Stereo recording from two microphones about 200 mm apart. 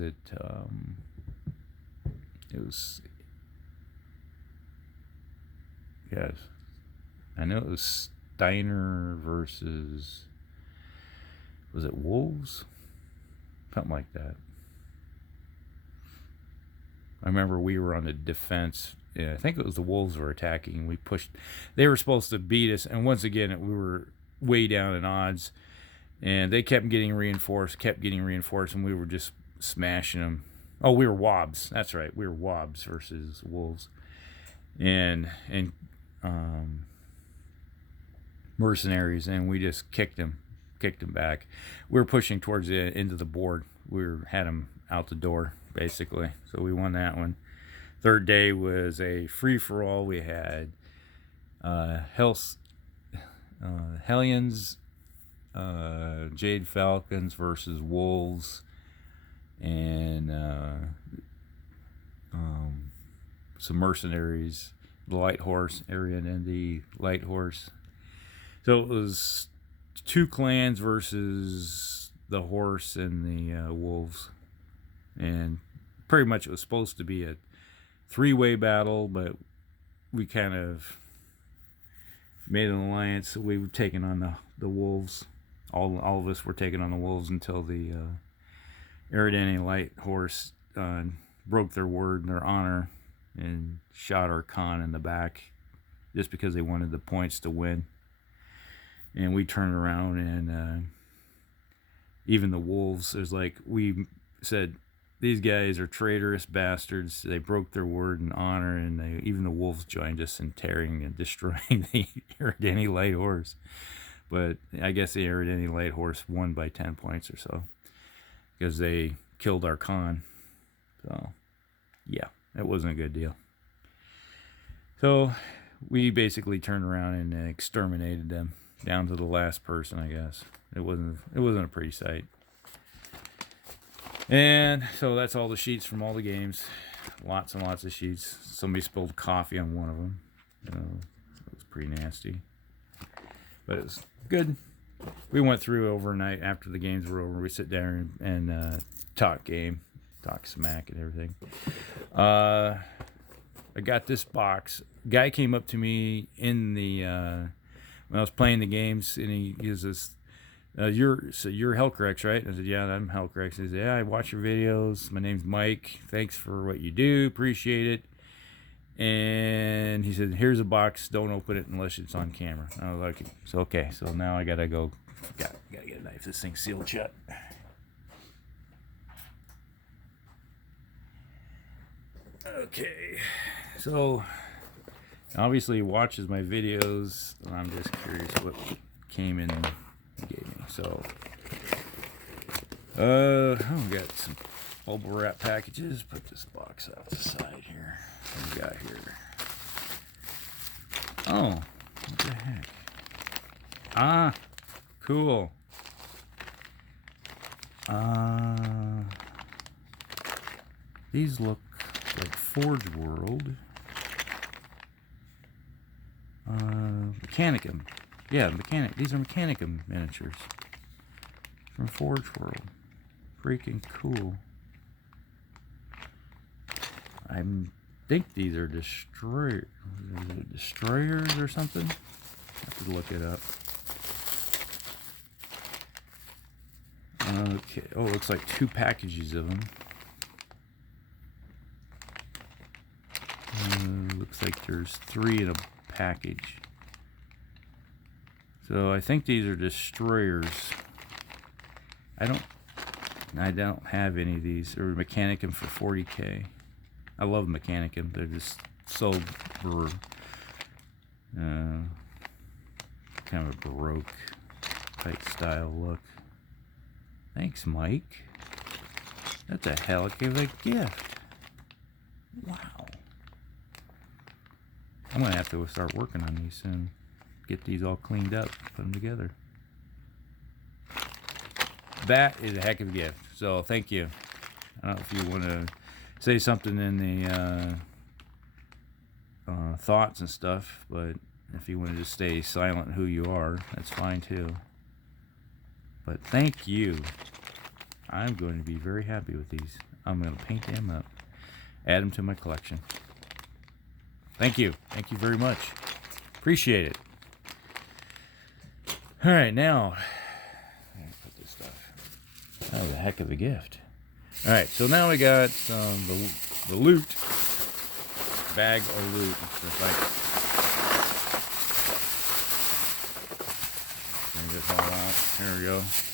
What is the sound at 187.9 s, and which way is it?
Speech, 10° left (ahead or behind).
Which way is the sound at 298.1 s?
60° left (ahead or behind).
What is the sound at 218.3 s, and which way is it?
Speech, 60° left (ahead or behind).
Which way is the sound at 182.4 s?
65° left (ahead or behind).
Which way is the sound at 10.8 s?
60° left (ahead or behind).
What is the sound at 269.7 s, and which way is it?
Speech, 60° left (ahead or behind).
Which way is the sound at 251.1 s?
Centre (ahead or behind).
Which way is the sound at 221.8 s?
60° left (ahead or behind).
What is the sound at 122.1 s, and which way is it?
Speech, 65° left (ahead or behind).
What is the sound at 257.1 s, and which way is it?
Speech, 60° left (ahead or behind).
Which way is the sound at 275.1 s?
60° left (ahead or behind).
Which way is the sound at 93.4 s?
65° left (ahead or behind).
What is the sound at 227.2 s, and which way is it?
Speech, 60° left (ahead or behind).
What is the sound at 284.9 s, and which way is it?
Speech, 60° left (ahead or behind).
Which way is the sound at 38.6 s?
55° left (ahead or behind).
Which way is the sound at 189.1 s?
65° left (ahead or behind).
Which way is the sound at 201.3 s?
60° left (ahead or behind).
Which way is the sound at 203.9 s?
60° left (ahead or behind).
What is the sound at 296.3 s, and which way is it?
Speech, 65° left (ahead or behind).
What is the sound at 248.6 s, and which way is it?
Speech, 60° left (ahead or behind).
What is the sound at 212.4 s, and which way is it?
Speech, 65° left (ahead or behind).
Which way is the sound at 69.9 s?
65° left (ahead or behind).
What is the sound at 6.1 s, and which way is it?
Speech, 55° left (ahead or behind).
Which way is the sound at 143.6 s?
55° left (ahead or behind).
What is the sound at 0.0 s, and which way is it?
Speech, 60° left (ahead or behind).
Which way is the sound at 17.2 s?
55° left (ahead or behind).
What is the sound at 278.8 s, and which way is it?
Speech, 60° left (ahead or behind).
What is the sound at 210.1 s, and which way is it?
Crumpling, 5° left (ahead or behind).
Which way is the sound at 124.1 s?
65° left (ahead or behind).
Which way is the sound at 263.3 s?
60° left (ahead or behind).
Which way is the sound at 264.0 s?
5° left (ahead or behind).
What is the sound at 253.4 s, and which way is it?
Speech, 60° left (ahead or behind).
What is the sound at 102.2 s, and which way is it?
Speech, 65° left (ahead or behind).